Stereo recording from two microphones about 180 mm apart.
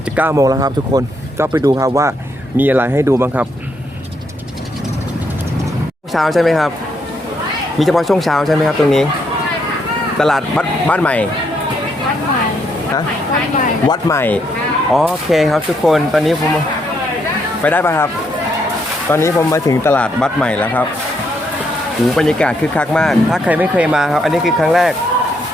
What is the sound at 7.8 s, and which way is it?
Speech, centre (ahead or behind).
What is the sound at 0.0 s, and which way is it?
Speech, 10° right (ahead or behind).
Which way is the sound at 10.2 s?
Centre (ahead or behind).